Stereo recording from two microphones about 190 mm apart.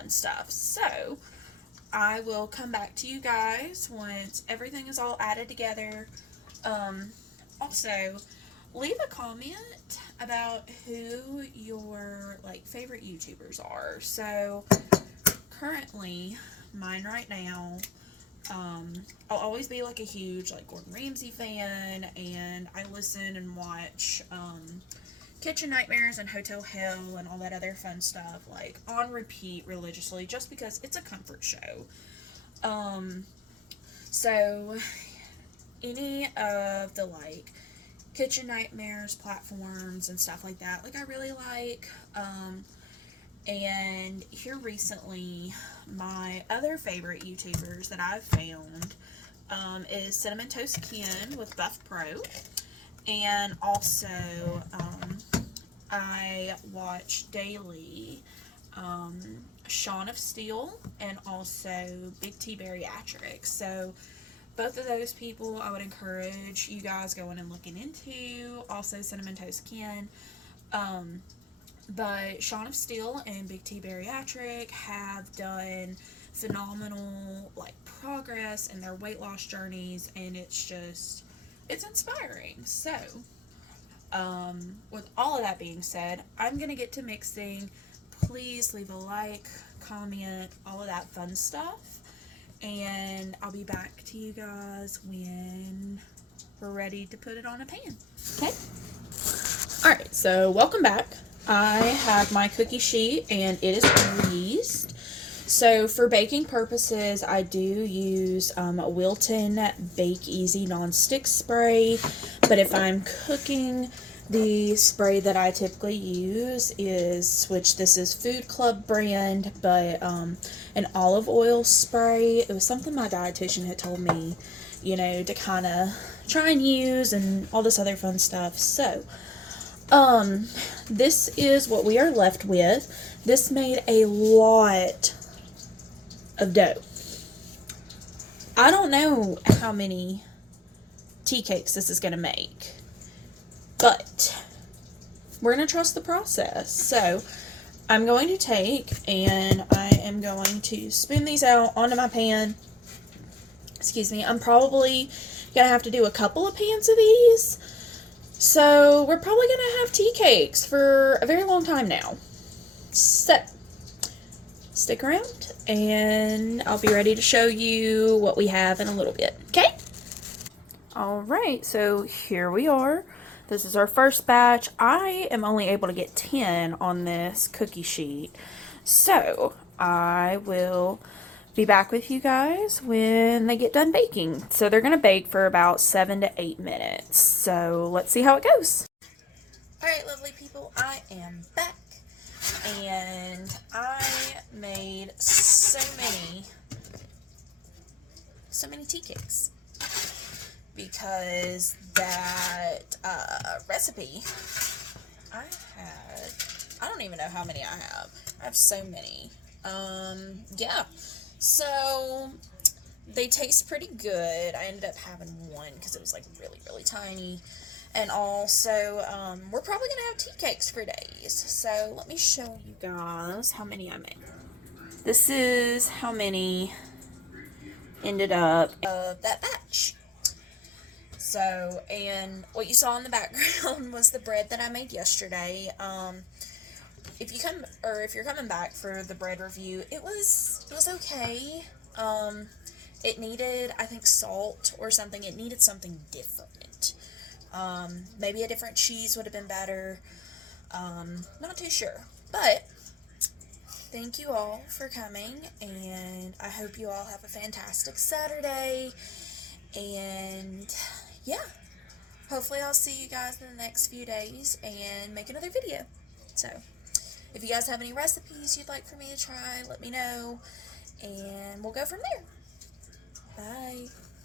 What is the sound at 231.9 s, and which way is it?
A woman's voice, 10° right (ahead or behind).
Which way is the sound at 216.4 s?
20° right (ahead or behind).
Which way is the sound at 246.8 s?
15° right (ahead or behind).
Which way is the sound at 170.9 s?
10° left (ahead or behind).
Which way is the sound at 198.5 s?
20° right (ahead or behind).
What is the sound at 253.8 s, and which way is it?
A woman's voice, 15° right (ahead or behind).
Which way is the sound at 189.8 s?
15° right (ahead or behind).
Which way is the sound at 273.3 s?
20° right (ahead or behind).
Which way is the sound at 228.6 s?
15° right (ahead or behind).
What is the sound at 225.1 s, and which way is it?
Speech, 10° right (ahead or behind).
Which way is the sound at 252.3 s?
15° right (ahead or behind).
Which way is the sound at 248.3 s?
15° right (ahead or behind).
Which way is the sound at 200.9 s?
20° right (ahead or behind).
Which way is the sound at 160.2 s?
10° right (ahead or behind).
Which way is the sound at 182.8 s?
5° left (ahead or behind).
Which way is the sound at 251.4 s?
15° right (ahead or behind).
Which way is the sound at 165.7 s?
35° left (ahead or behind).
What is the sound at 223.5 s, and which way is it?
Speech, 15° right (ahead or behind).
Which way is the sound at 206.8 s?
15° right (ahead or behind).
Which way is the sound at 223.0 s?
5° right (ahead or behind).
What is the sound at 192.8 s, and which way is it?
Speech, 15° right (ahead or behind).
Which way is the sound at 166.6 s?
20° right (ahead or behind).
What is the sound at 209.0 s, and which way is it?
Speech, 25° right (ahead or behind).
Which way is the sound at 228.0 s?
10° right (ahead or behind).